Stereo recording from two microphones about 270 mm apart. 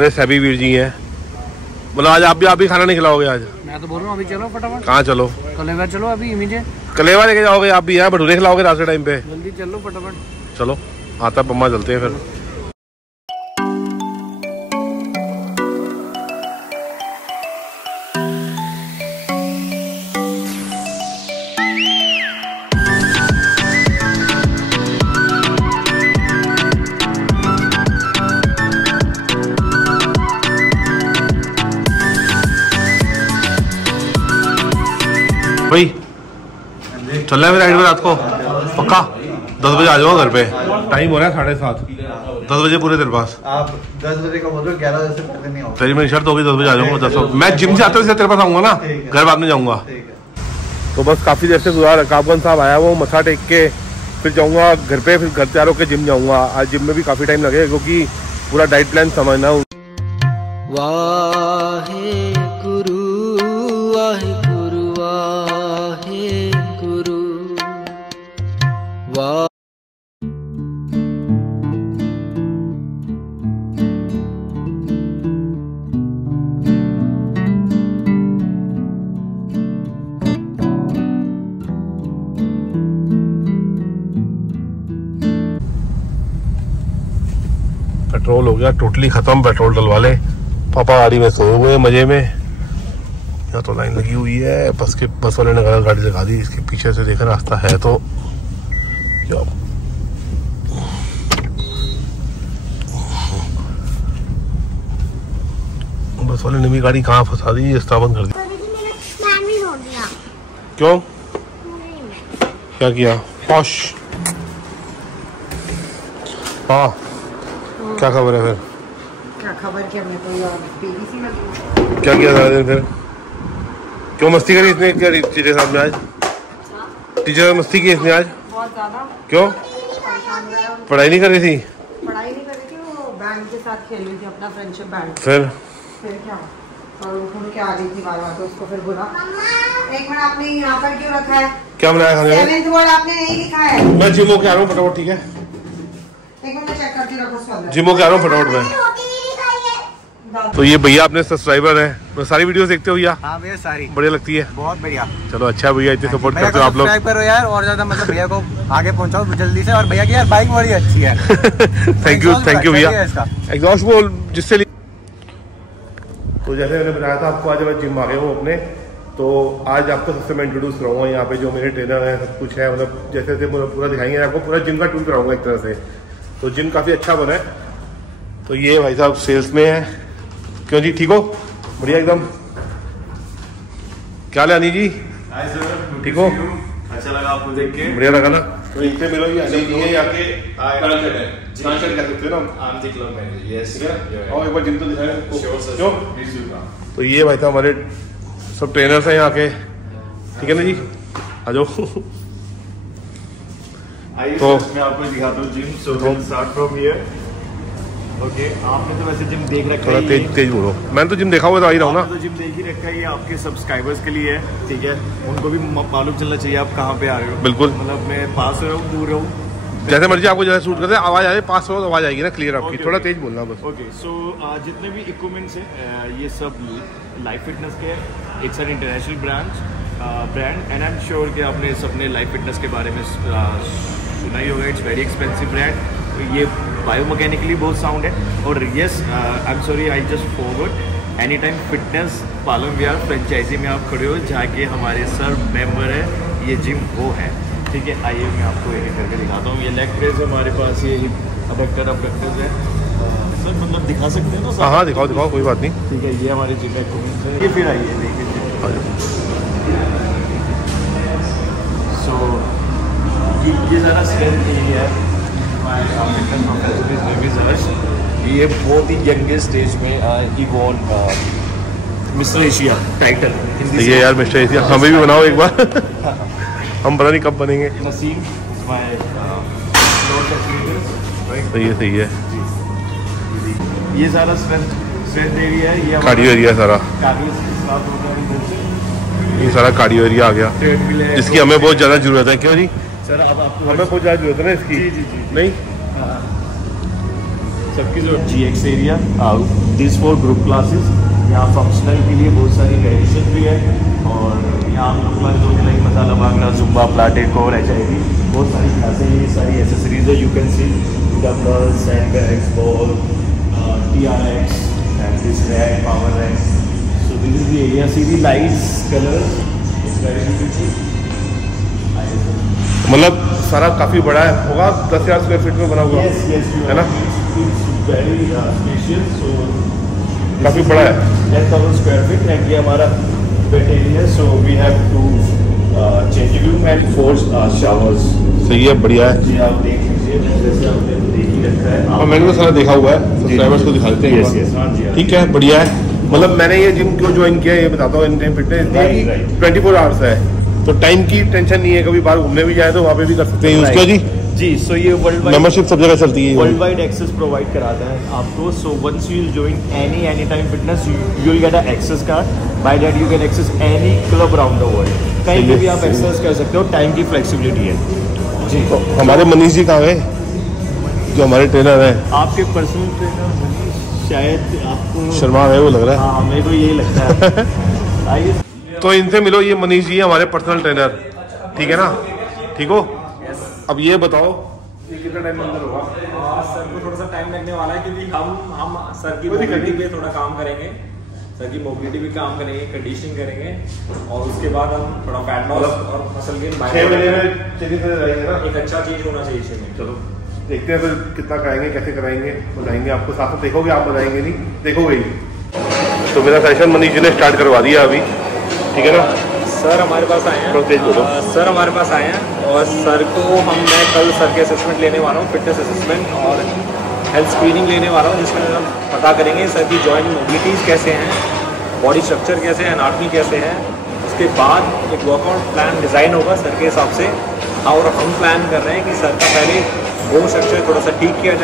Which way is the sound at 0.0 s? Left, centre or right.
Centre.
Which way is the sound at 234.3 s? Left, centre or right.
Centre.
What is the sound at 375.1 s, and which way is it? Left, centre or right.
A man's voice, centre.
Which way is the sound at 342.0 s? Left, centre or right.
Centre.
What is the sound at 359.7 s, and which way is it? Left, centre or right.
A man's voice, centre.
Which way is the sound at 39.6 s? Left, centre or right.
Centre.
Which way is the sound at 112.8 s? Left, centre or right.
Centre.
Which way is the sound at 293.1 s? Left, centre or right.
Left.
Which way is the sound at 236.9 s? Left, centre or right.
Centre.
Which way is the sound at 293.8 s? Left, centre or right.
Centre.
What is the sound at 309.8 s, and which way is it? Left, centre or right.
Speech, centre.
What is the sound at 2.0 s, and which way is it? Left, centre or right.
Speech, centre.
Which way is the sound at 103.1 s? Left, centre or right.
Centre.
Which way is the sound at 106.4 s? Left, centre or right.
Centre.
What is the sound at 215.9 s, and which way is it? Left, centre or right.
Speech, right.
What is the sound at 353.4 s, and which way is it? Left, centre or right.
A man's voice, centre.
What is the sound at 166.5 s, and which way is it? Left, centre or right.
A man's voice, centre.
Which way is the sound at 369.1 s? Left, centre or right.
Centre.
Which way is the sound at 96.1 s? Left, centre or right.
Centre.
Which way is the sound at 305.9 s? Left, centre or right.
Centre.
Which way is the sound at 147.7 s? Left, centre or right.
Centre.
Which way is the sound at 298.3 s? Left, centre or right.
Centre.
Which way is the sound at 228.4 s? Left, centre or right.
Centre.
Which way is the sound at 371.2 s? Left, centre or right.
Centre.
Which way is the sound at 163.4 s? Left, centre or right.
Centre.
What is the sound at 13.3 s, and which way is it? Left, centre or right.
Music, centre.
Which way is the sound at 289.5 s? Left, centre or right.
Centre.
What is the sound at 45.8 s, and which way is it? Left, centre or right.
A man's voice, centre.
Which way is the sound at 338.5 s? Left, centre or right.
Right.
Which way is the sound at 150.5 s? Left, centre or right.
Centre.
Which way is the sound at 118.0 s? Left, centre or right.
Centre.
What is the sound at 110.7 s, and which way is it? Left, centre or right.
Speech, centre.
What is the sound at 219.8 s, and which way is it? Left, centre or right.
A man's voice, centre.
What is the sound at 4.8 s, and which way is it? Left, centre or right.
A man's voice, centre.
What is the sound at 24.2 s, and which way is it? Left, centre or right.
Music, centre.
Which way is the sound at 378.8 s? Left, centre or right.
Centre.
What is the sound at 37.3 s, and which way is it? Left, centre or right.
A man's voice, centre.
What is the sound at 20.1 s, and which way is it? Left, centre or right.
Music, centre.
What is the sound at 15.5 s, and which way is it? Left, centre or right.
Music, centre.